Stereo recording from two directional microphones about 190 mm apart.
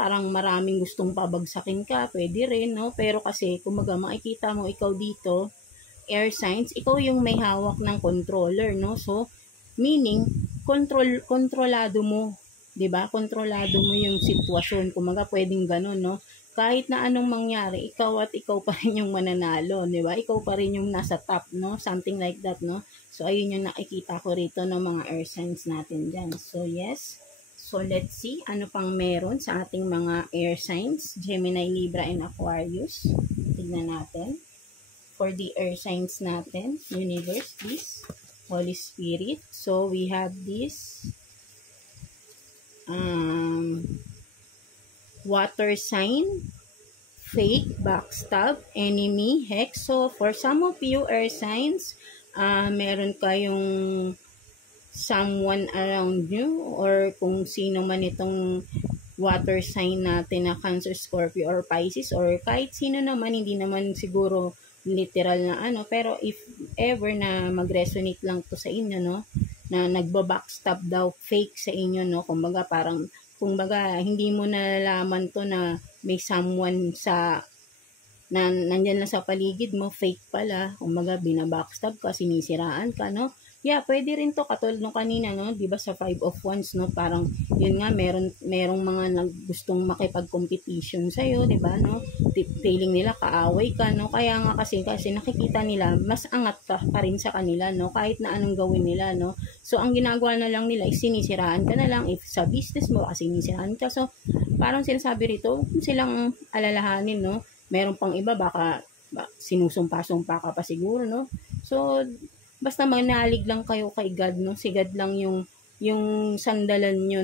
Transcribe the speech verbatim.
parang maraming gustong pabagsakin ka, pwede rin, no? Pero kasi, kumaga, makikita mo ikaw dito, air signs, ikaw yung may hawak ng controller, no? So, meaning, control, kontrolado mo, diba? Kontrolado mo yung sitwasyon, kumaga, pwedeng ganun, no? Kahit na anong mangyari, ikaw at ikaw pa rin yung mananalo, diba? Ikaw pa rin yung nasa top, no? Something like that, no? So, ayun yung nakikita ko rito ng mga air signs natin dyan. So, yes. So, let's see ano pang meron sa ating mga air signs, Gemini, Libra, and Aquarius. Tignan natin. For the air signs natin, universe, please. Holy Spirit. So, we have this um, water sign, fake, backstab, enemy, hex. So, for some of you air signs, uh, meron kayong someone around you or kung sino man itong water sign natin na Cancer, Scorpio, or Pisces, or kahit sino naman, hindi naman siguro literal na ano, pero if ever na mag-resonate lang to sa inyo, no, na nagba-backstab daw, fake sa inyo, no, kumbaga parang, kumbaga hindi mo nalalaman to na may someone sa na nandyan lang sa paligid mo, fake pala, kumbaga binabackstab ka, sinisiraan ka, no. Yeah, pwede rin to katulad nung kanina, no? 'Di ba sa five of wands, no? Parang yun nga, meron merong mga nagustong makipag-competition sa iyo, 'di ba, no? Feeling nila kaaway ka, no? Kaya nga kasi kasi nakikita nila mas angat ka pa rin sa kanila, no? Kahit na anong gawin nila, no? So ang ginagawa na lang nila is sinisiraan ka na lang if sa business mo kasi sinisiraan ka. So parang sinasabi rito, silang alalahanin, no? Meron pang iba baka ba, sinusumpa-sumpa ka pa siguro, no? So basta manalig lang kayo kay God, no? Si God lang yung yung sandalan nyo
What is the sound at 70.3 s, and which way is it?
Speech, 45° left (ahead or behind).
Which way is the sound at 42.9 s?
45° left (ahead or behind).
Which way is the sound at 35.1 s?
45° left (ahead or behind).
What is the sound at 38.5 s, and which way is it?
Speech, 40° left (ahead or behind).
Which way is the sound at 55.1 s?
45° left (ahead or behind).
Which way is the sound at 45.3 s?
45° left (ahead or behind).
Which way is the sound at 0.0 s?
40° left (ahead or behind).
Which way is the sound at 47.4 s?
45° left (ahead or behind).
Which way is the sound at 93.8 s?
45° left (ahead or behind).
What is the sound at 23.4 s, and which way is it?
Speech, 40° left (ahead or behind).